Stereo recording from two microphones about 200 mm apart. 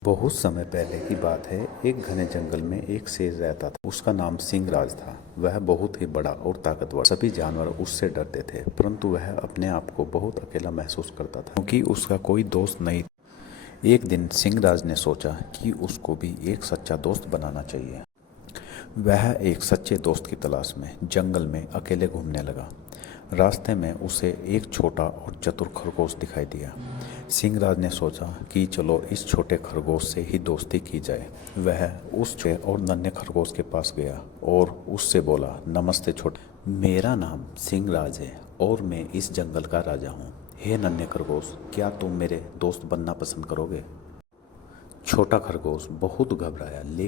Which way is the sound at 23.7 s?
50° left (ahead or behind).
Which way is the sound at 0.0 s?
45° left (ahead or behind).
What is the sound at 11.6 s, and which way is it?
A man's voice, 55° left (ahead or behind).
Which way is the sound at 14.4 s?
50° left (ahead or behind).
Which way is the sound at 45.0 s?
45° left (ahead or behind).